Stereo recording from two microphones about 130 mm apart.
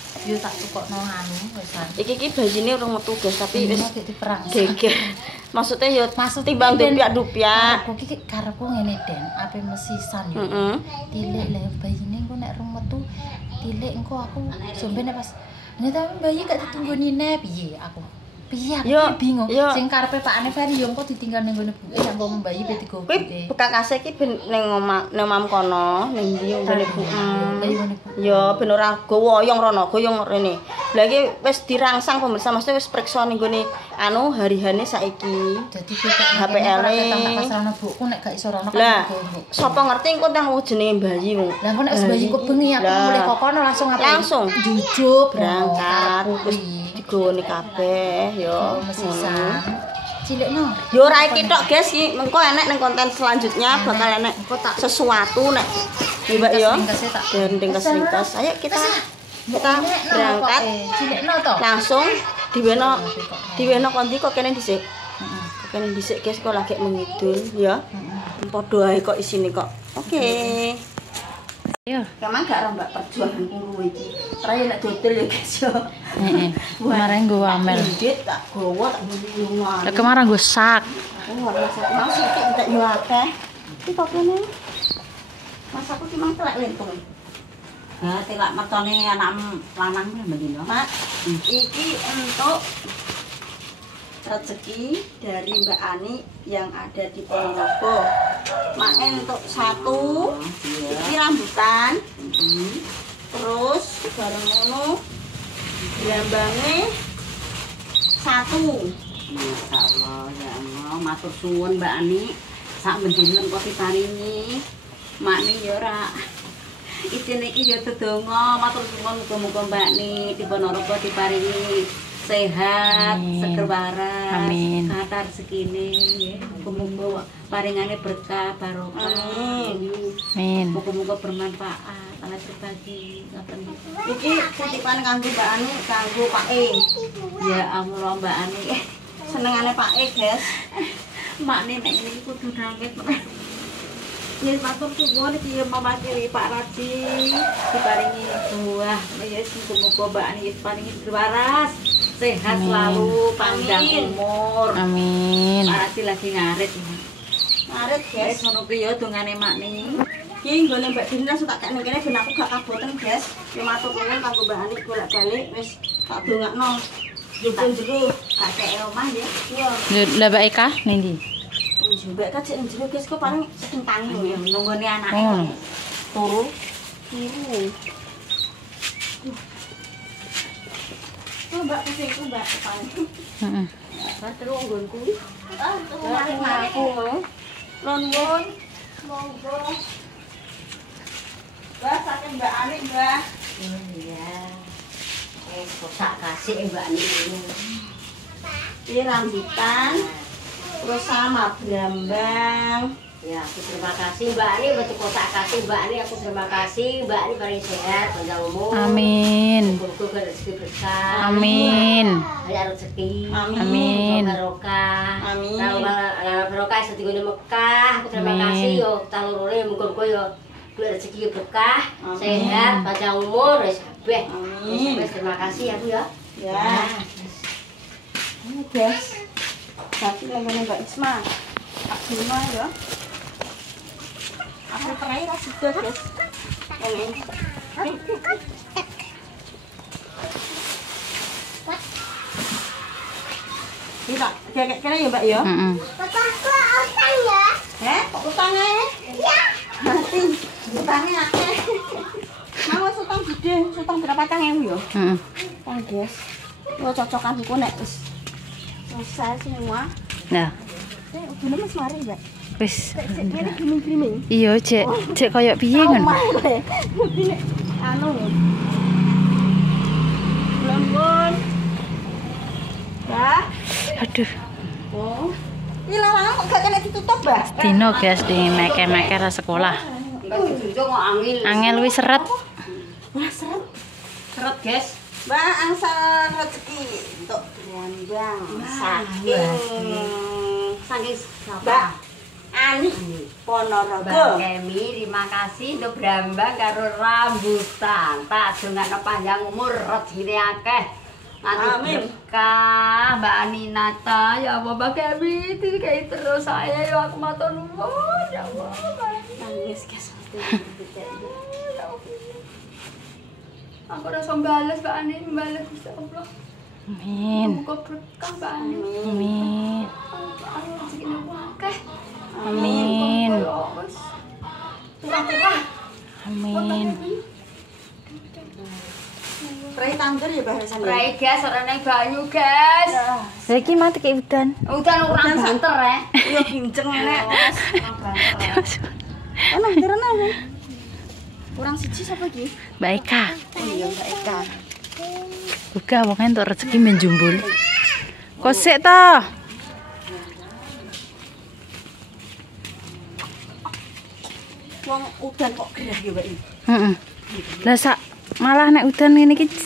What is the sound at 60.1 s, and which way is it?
A woman's voice, centre (ahead or behind).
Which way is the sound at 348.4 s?
15° left (ahead or behind).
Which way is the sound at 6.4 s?
Centre (ahead or behind).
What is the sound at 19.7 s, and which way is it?
A woman's voice, 30° left (ahead or behind).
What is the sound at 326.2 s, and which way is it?
A woman's voice, 10° left (ahead or behind).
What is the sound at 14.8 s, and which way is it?
A woman's voice, 30° left (ahead or behind).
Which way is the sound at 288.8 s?
10° left (ahead or behind).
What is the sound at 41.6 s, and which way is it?
A woman's voice, 25° left (ahead or behind).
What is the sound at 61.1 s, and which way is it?
Speech, 20° left (ahead or behind).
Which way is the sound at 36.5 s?
5° right (ahead or behind).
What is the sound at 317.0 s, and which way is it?
A woman's voice, 10° left (ahead or behind).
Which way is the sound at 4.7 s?
5° left (ahead or behind).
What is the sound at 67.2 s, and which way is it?
A child's voice, 10° left (ahead or behind).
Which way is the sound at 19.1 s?
30° left (ahead or behind).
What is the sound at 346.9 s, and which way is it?
A child's voice, 30° left (ahead or behind).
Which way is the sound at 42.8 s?
5° left (ahead or behind).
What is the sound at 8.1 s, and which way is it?
A woman's voice, 30° left (ahead or behind).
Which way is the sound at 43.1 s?
25° left (ahead or behind).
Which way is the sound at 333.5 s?
20° left (ahead or behind).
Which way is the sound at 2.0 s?
Centre (ahead or behind).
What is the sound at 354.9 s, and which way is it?
A child's voice, 30° left (ahead or behind).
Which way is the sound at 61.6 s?
5° right (ahead or behind).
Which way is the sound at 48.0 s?
Centre (ahead or behind).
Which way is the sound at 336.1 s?
10° left (ahead or behind).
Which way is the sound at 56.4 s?
10° right (ahead or behind).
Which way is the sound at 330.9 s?
10° left (ahead or behind).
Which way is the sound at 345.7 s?
20° left (ahead or behind).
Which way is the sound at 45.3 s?
Centre (ahead or behind).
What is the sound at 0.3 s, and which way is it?
A woman's voice, 5° left (ahead or behind).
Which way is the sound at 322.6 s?
10° left (ahead or behind).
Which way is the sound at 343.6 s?
40° left (ahead or behind).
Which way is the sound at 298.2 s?
5° left (ahead or behind).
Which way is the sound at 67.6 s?
Centre (ahead or behind).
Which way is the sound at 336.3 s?
Centre (ahead or behind).